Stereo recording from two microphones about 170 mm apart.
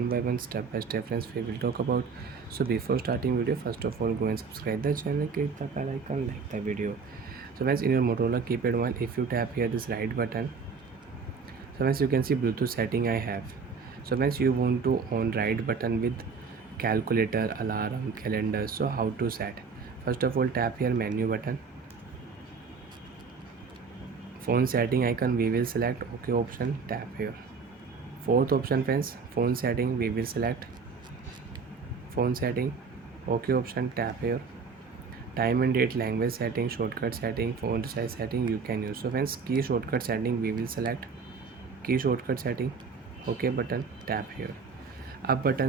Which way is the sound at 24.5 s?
60° right (ahead or behind).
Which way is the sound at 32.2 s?
60° right (ahead or behind).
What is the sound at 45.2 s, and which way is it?
Speech, 60° right (ahead or behind).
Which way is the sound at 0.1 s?
55° right (ahead or behind).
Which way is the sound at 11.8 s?
60° right (ahead or behind).